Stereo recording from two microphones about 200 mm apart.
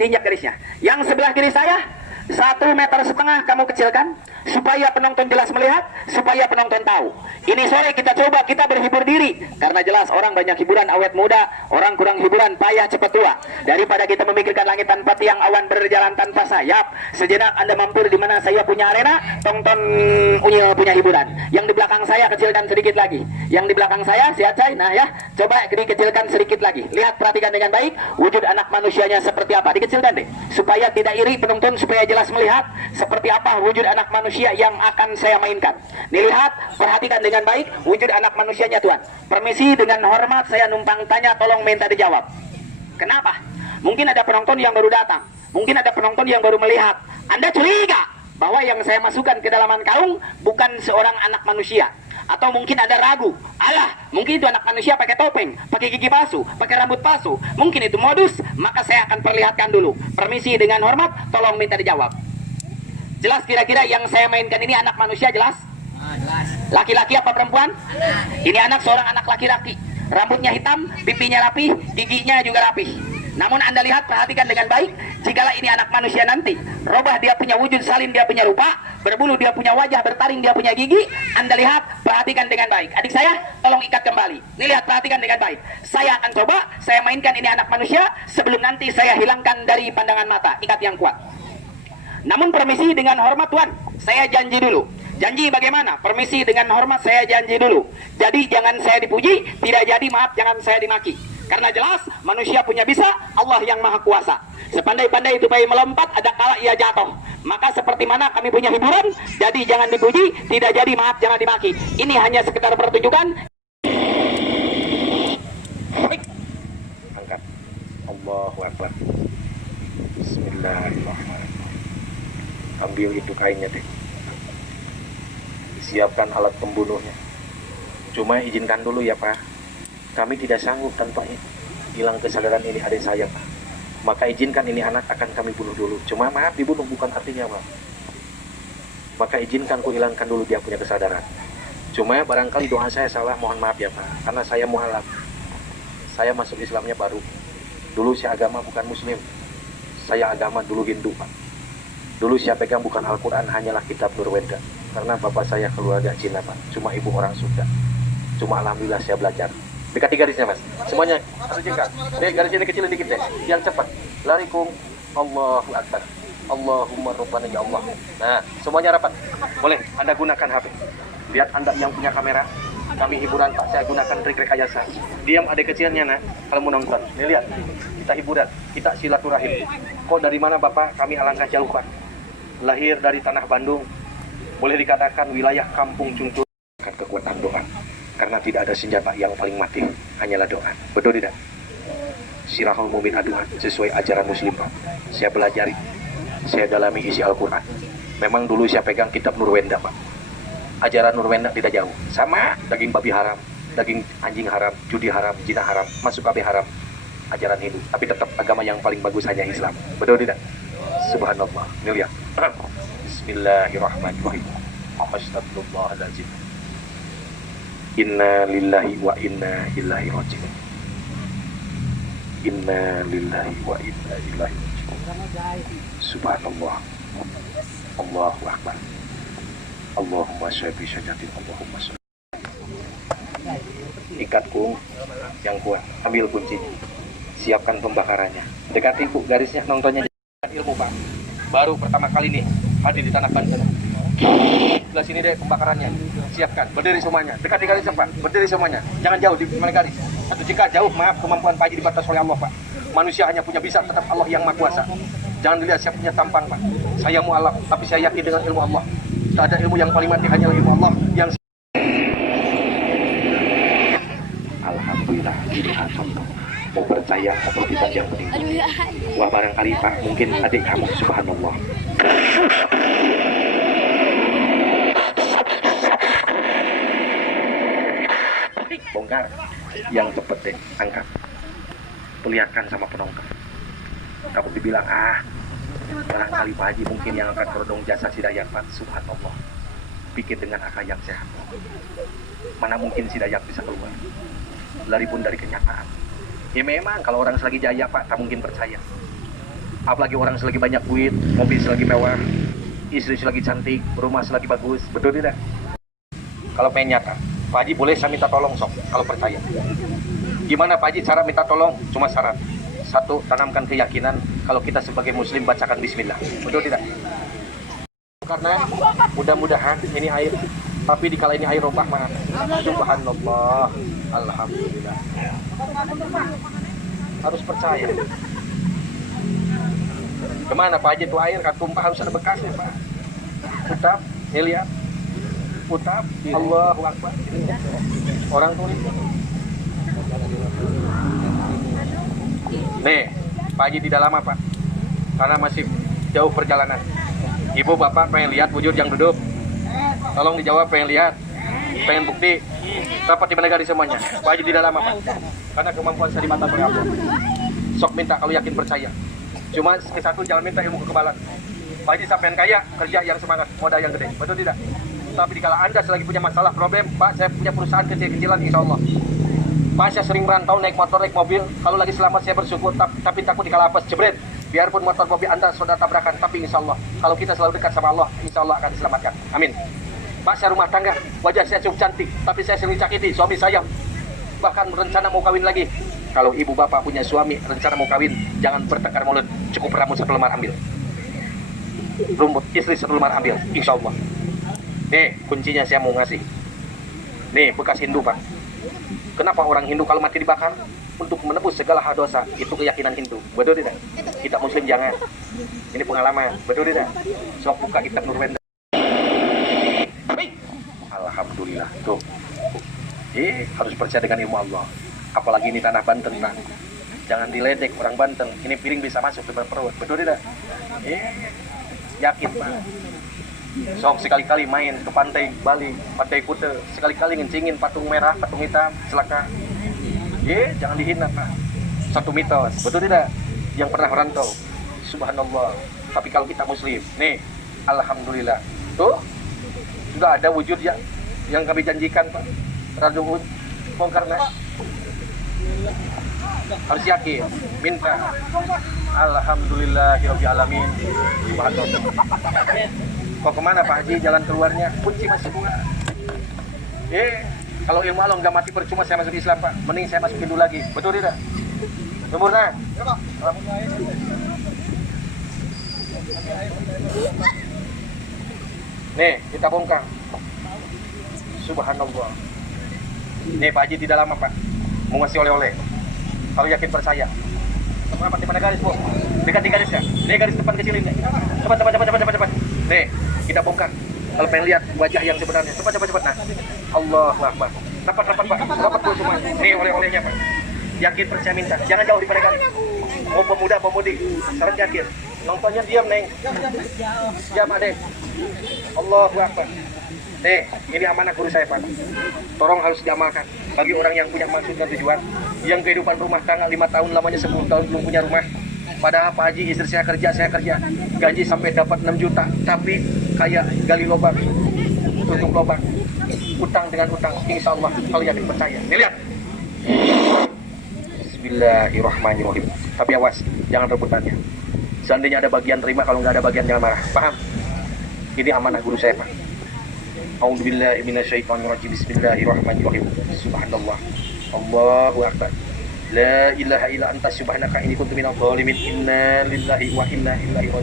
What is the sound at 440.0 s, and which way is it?
Speech, 35° right (ahead or behind).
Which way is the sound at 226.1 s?
40° right (ahead or behind).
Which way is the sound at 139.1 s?
30° right (ahead or behind).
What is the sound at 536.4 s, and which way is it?
Speech, 40° right (ahead or behind).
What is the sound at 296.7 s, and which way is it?
Speech, 50° right (ahead or behind).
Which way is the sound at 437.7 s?
35° right (ahead or behind).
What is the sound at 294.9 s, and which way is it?
Speech, 55° right (ahead or behind).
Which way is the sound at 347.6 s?
30° right (ahead or behind).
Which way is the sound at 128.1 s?
30° right (ahead or behind).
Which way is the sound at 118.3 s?
40° right (ahead or behind).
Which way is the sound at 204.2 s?
40° right (ahead or behind).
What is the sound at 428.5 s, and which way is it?
Speech, 40° right (ahead or behind).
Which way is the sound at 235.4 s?
35° right (ahead or behind).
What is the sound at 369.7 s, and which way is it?
A man's voice, 30° right (ahead or behind).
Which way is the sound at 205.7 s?
30° right (ahead or behind).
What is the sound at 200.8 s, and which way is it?
Speech, 35° right (ahead or behind).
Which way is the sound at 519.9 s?
35° right (ahead or behind).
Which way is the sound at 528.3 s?
40° right (ahead or behind).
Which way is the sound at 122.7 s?
40° right (ahead or behind).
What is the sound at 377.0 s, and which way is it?
A man's voice, 35° right (ahead or behind).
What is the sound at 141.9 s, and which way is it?
Speech, 30° right (ahead or behind).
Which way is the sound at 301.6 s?
50° right (ahead or behind).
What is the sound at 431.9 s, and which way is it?
Speech, 35° right (ahead or behind).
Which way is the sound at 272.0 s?
35° right (ahead or behind).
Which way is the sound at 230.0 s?
30° right (ahead or behind).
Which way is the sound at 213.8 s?
40° right (ahead or behind).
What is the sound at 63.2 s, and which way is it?
Speech, 40° right (ahead or behind).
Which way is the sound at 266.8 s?
30° right (ahead or behind).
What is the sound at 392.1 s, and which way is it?
A man's voice, 25° right (ahead or behind).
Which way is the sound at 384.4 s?
35° right (ahead or behind).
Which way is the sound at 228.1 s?
35° right (ahead or behind).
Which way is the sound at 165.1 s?
25° right (ahead or behind).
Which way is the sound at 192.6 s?
40° right (ahead or behind).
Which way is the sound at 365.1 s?
30° right (ahead or behind).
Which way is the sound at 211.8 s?
50° right (ahead or behind).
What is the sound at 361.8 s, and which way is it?
A man's voice, 35° right (ahead or behind).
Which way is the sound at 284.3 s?
60° right (ahead or behind).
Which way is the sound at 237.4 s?
35° right (ahead or behind).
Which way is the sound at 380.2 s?
35° right (ahead or behind).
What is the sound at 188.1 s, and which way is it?
Speech, 45° right (ahead or behind).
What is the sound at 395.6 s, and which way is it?
A man's voice, 30° right (ahead or behind).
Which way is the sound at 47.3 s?
40° right (ahead or behind).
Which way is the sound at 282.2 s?
65° right (ahead or behind).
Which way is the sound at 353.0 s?
30° right (ahead or behind).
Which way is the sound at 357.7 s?
35° right (ahead or behind).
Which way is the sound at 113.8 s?
35° right (ahead or behind).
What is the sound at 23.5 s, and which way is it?
A man's voice, 40° right (ahead or behind).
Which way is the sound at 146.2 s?
30° right (ahead or behind).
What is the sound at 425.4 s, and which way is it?
Speech, 35° right (ahead or behind).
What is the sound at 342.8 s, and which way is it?
Speech, 30° right (ahead or behind).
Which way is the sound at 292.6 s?
55° right (ahead or behind).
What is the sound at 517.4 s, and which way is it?
Speech, 30° right (ahead or behind).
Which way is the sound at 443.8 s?
20° right (ahead or behind).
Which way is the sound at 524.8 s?
35° right (ahead or behind).